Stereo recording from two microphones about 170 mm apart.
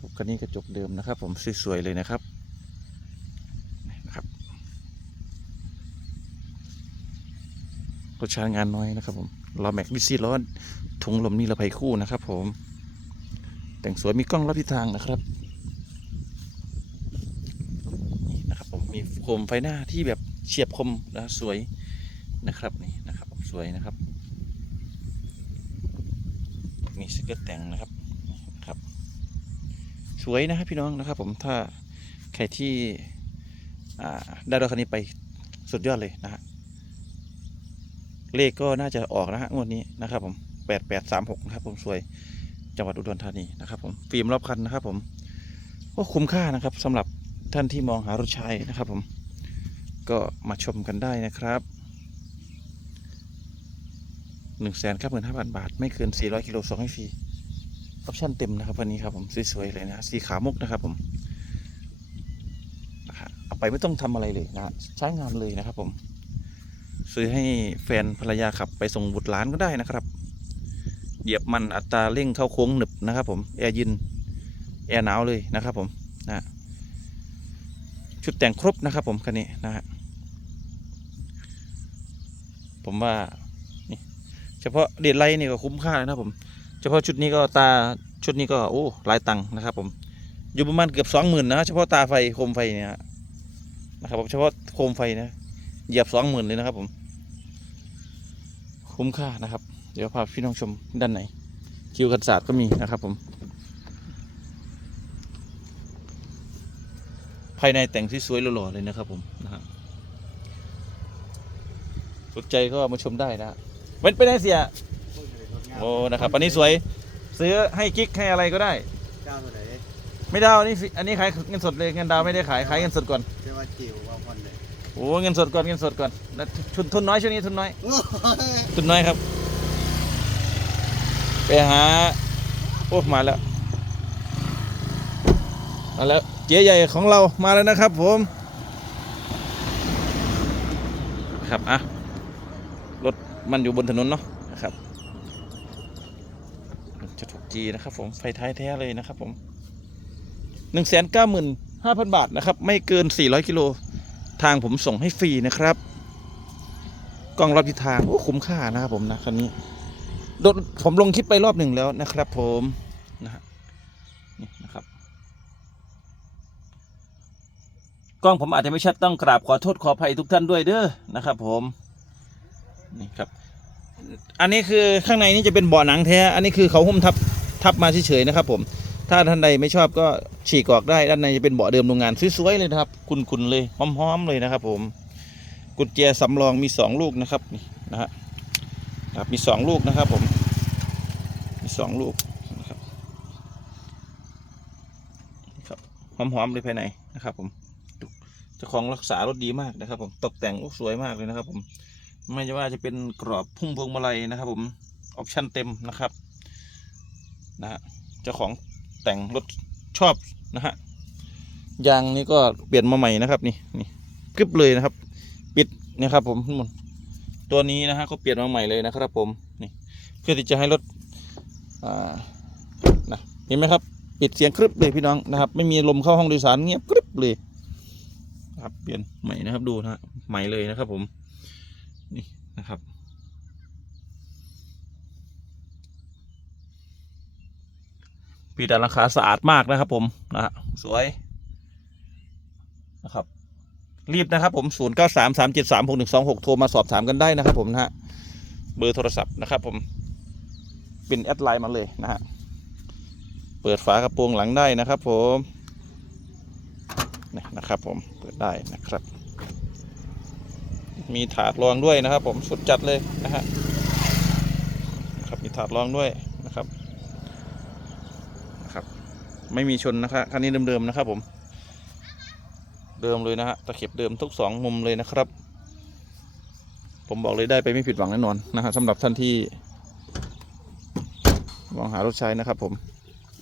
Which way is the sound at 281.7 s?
25° right (ahead or behind).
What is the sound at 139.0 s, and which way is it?
Vehicle, 30° left (ahead or behind).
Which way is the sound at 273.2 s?
10° right (ahead or behind).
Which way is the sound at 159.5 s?
20° left (ahead or behind).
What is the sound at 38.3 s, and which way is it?
Speech, 10° right (ahead or behind).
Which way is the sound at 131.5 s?
5° left (ahead or behind).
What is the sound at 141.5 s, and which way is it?
Speech, 5° right (ahead or behind).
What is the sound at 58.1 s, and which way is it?
Speech, 30° right (ahead or behind).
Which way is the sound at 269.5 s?
10° right (ahead or behind).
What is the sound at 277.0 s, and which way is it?
Speech, 15° right (ahead or behind).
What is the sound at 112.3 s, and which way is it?
Speech, 10° right (ahead or behind).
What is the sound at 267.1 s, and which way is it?
Vehicle, 20° left (ahead or behind).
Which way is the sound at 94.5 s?
10° right (ahead or behind).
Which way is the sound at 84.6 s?
10° right (ahead or behind).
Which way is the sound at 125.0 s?
10° right (ahead or behind).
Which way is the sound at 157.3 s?
15° right (ahead or behind).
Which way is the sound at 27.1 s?
5° right (ahead or behind).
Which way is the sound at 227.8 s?
35° right (ahead or behind).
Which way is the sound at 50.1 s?
15° right (ahead or behind).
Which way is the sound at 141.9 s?
15° left (ahead or behind).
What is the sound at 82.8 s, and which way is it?
Speech, 5° right (ahead or behind).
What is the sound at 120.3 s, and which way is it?
Speech, 15° right (ahead or behind).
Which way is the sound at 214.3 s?
5° right (ahead or behind).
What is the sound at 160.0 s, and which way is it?
Wild animals, 40° left (ahead or behind).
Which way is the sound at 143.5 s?
5° right (ahead or behind).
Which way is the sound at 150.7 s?
15° right (ahead or behind).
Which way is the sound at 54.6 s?
10° right (ahead or behind).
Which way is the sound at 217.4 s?
10° right (ahead or behind).